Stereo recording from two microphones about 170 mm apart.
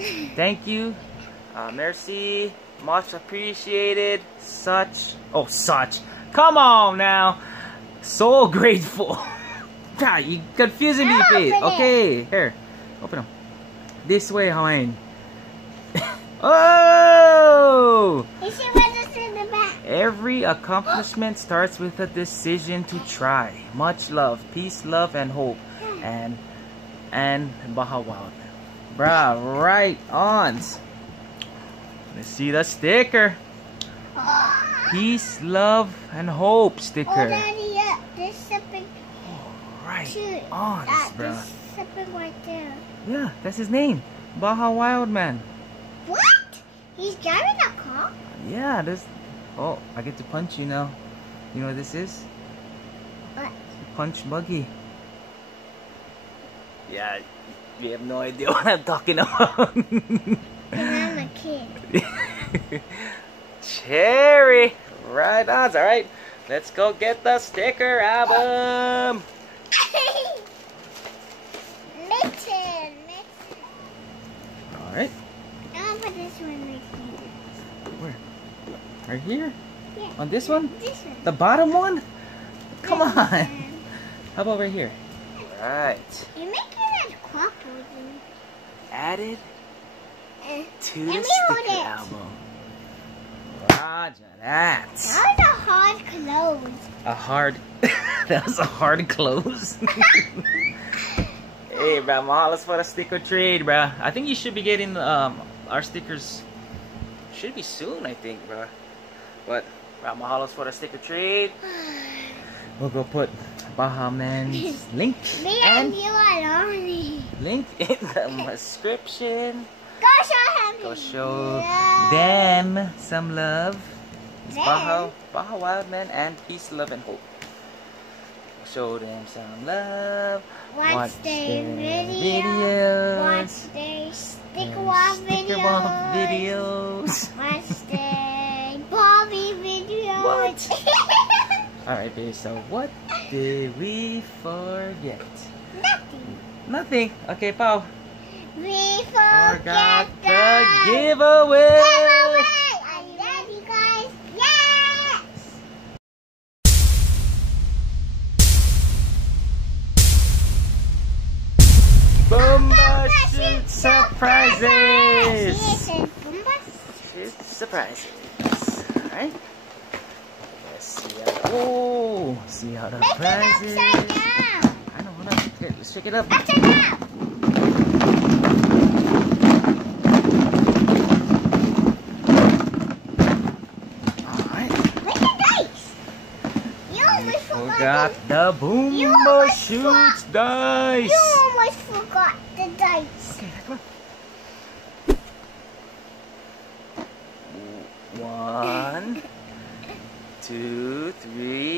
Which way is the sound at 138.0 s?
50° left (ahead or behind).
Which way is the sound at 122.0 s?
15° left (ahead or behind).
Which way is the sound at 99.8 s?
50° left (ahead or behind).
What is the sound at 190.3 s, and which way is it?
Speech, 5° left (ahead or behind).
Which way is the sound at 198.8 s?
15° left (ahead or behind).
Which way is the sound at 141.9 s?
25° left (ahead or behind).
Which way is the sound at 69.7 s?
50° left (ahead or behind).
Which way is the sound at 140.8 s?
50° left (ahead or behind).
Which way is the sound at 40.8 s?
35° left (ahead or behind).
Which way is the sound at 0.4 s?
15° left (ahead or behind).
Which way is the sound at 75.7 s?
50° left (ahead or behind).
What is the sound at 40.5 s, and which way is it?
Speech, 10° left (ahead or behind).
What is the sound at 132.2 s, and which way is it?
Speech, 20° left (ahead or behind).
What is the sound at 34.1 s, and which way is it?
Speech, 45° left (ahead or behind).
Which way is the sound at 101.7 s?
15° left (ahead or behind).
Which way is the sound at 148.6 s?
50° left (ahead or behind).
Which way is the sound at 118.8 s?
25° left (ahead or behind).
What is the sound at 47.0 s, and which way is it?
A child's voice, 45° left (ahead or behind).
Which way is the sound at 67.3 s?
Centre (ahead or behind).